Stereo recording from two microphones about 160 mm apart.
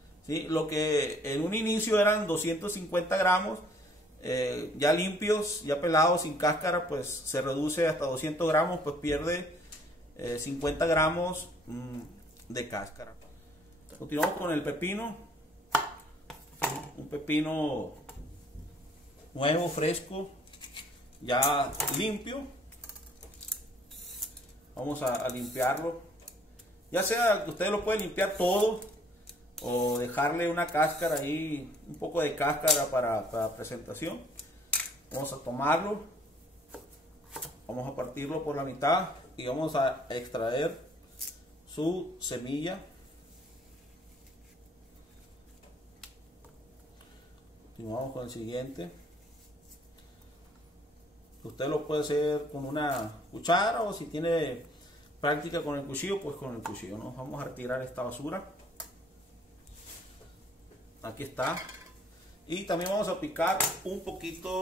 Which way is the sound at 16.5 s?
10° left (ahead or behind).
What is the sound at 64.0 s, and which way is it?
Speech, 5° right (ahead or behind).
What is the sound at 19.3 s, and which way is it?
Speech, 35° left (ahead or behind).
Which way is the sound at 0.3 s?
20° left (ahead or behind).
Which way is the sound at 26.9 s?
15° left (ahead or behind).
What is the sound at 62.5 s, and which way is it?
Speech, 25° left (ahead or behind).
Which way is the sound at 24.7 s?
10° left (ahead or behind).